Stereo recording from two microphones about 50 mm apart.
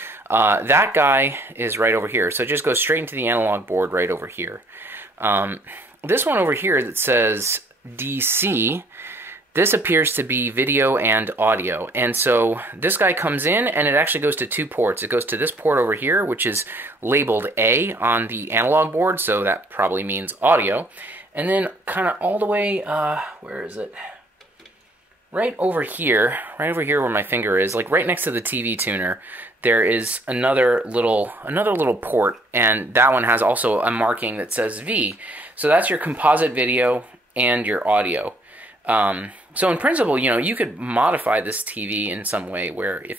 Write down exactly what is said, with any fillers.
Uh, that guy is right over here. So it just goes straight into the analog board right over here. Um, this one over here that says D C, this appears to be video and audio. And so this guy comes in and it actually goes to two ports. It goes to this port over here, which is labeled A on the analog board, so that probably means audio. And then kind of all the way, uh, where is it? Right over here, right over here where my finger is, like right next to the T V tuner, there is another little another little port, and that one has also a marking that says V. So that's your composite video and your audio. Um, so in principle, you know, you could modify this T V in some way where if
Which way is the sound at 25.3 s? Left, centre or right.
Right.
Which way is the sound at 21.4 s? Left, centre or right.
Right.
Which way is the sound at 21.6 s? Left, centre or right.
Right.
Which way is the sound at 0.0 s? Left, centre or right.
Right.